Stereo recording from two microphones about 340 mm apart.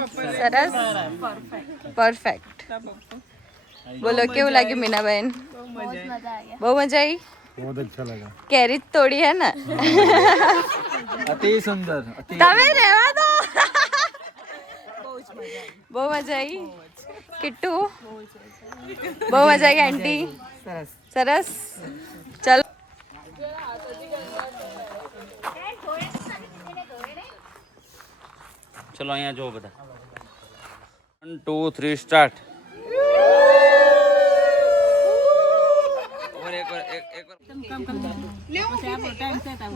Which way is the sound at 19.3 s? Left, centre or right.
Centre.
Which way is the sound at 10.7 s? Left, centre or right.
Left.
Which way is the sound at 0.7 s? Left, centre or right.
Centre.